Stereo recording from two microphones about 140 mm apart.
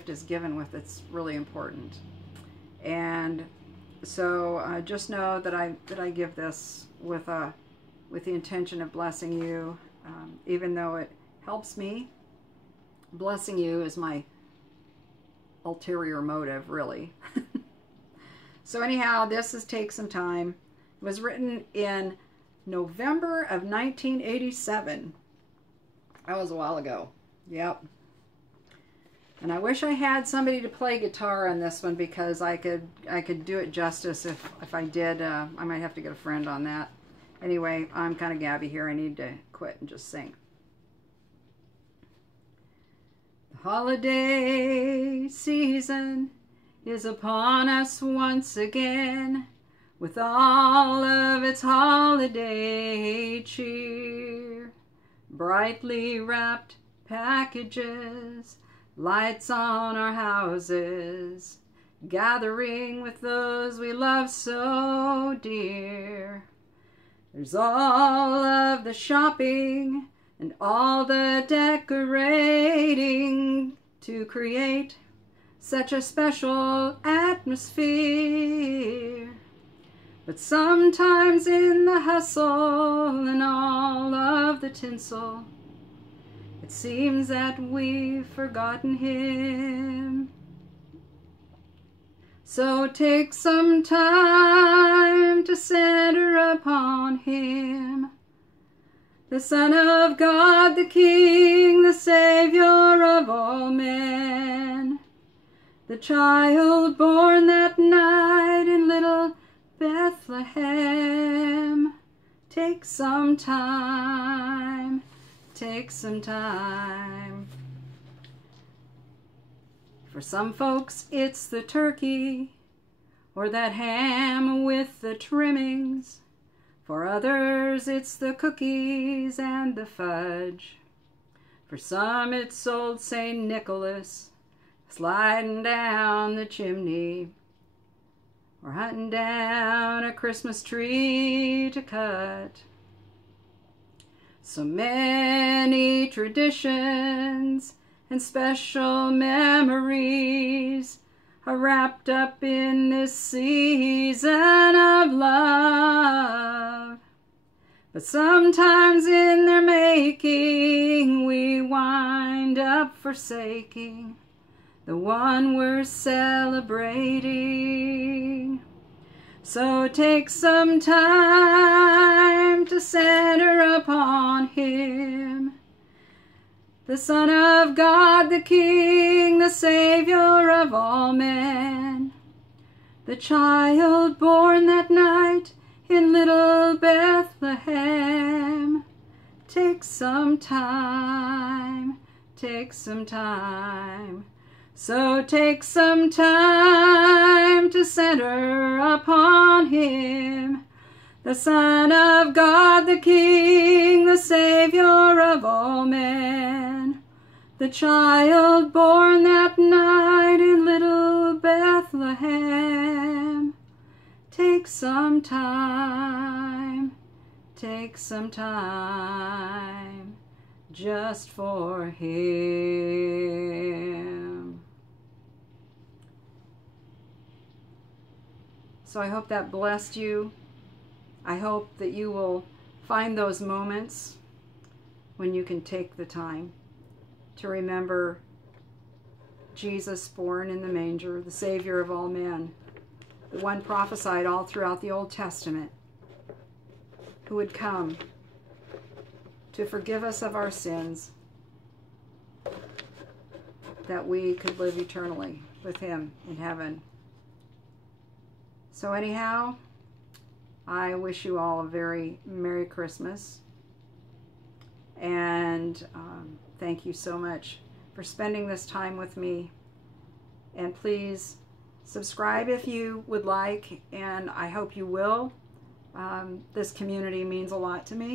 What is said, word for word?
is given with. It's really important. And so uh, just know that I that I give this with a with the intention of blessing you, um, even though it helps me. Blessing you is my ulterior motive, really. So anyhow, this is Take Some Time. It was written in November of nineteen eighty-seven. That was a while ago. Yep. And I wish I had somebody to play guitar on this one, because I could I could do it justice if, if I did. Uh, I might have to get a friend on that. Anyway, I'm kind of gabby here. I need to quit and just sing. The holiday season is upon us once again, with all of its holiday cheer. Brightly wrapped packages, lights on our houses, gathering with those we love so dear. There's all of the shopping and all the decorating to create such a special atmosphere. But sometimes in the hustle and all of the tinsel, it seems that we've forgotten him. So take some time to center upon him, the Son of God, the King, the Savior of all men, the child born that night in little Bethlehem. Take some time, take some time. For some folks it's the turkey or that ham with the trimmings. For others it's the cookies and the fudge. For some it's old Saint Nicholas sliding down the chimney, or hunting down a Christmas tree to cut. So many traditions and special memories are wrapped up in this season of love. But sometimes in their making we wind up forsaking the one we're celebrating. So take some time to center upon him, the Son of God, the King, the Savior of all men, the child born that night in little Bethlehem. Take some time, take some time. So take some time to center upon him, the Son of God, the King, the Savior of all men, the child born that night in little Bethlehem. Take some time, take some time, just for him. So I hope that blessed you. I hope that you will find those moments when you can take the time to remember Jesus born in the manger, the Savior of all men, the one prophesied all throughout the Old Testament, who would come to forgive us of our sins, that we could live eternally with him in heaven. So anyhow, I wish you all a very Merry Christmas, and um, thank you so much for spending this time with me. And please subscribe if you would like, and I hope you will. Um, this community means a lot to me.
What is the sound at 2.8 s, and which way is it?
Speech, 5° right (ahead or behind).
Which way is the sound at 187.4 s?
5° right (ahead or behind).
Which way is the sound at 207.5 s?
10° right (ahead or behind).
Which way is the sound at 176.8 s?
5° right (ahead or behind).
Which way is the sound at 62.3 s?
10° right (ahead or behind).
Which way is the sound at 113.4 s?
5° right (ahead or behind).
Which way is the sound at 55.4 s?
10° right (ahead or behind).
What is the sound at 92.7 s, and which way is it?
Female singing, 15° right (ahead or behind).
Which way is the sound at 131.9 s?
5° right (ahead or behind).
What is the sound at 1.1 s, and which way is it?
Speech, 10° right (ahead or behind).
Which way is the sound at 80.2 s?
10° right (ahead or behind).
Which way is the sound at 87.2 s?
Centre (ahead or behind).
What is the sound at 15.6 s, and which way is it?
Speech, 15° right (ahead or behind).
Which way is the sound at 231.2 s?
10° right (ahead or behind).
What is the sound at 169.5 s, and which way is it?
Female singing, 10° right (ahead or behind).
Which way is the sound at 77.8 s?
10° right (ahead or behind).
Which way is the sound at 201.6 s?
10° right (ahead or behind).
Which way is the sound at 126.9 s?
10° right (ahead or behind).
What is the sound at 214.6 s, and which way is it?
Female singing, 5° right (ahead or behind).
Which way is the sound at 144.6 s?
5° right (ahead or behind).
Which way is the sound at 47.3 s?
10° right (ahead or behind).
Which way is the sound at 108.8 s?
5° right (ahead or behind).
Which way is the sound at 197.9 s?
10° right (ahead or behind).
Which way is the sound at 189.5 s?
10° right (ahead or behind).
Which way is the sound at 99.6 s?
15° right (ahead or behind).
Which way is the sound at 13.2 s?
10° right (ahead or behind).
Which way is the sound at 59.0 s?
10° right (ahead or behind).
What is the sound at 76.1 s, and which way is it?
Female singing, 10° right (ahead or behind).